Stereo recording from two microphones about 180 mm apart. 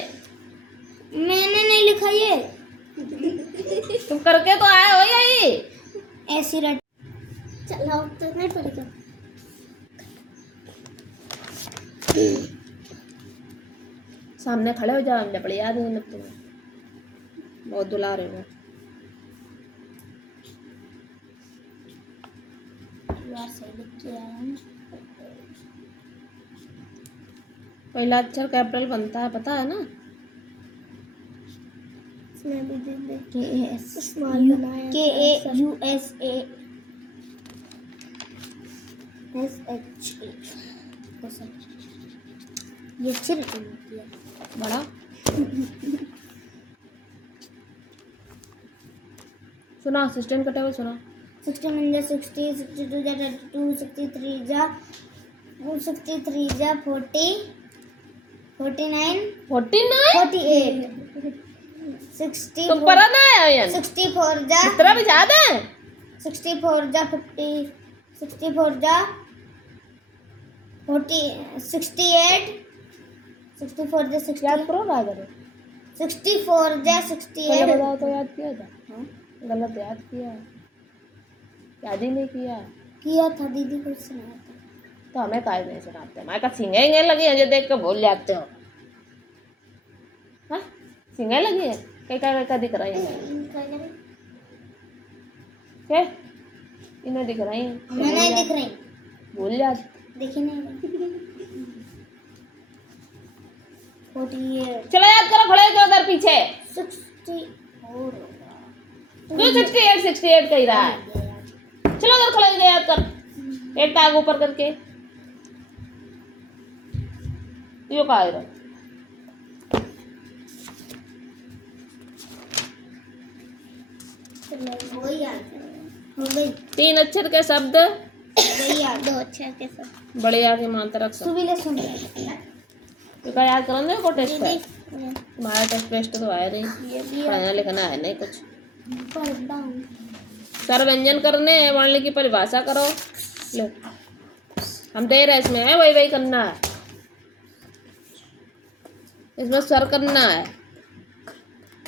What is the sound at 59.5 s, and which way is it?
A woman's voice, 5° left (ahead or behind).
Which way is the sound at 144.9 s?
20° left (ahead or behind).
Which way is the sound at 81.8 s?
5° left (ahead or behind).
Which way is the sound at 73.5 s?
20° right (ahead or behind).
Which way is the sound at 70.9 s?
20° right (ahead or behind).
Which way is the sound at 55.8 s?
20° right (ahead or behind).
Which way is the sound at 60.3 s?
15° right (ahead or behind).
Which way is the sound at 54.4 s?
20° right (ahead or behind).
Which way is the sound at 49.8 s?
15° left (ahead or behind).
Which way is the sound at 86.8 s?
5° left (ahead or behind).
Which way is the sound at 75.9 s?
20° right (ahead or behind).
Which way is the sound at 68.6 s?
20° right (ahead or behind).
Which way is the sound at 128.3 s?
35° right (ahead or behind).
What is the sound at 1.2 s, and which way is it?
Baby cry, 25° right (ahead or behind).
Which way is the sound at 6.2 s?
30° right (ahead or behind).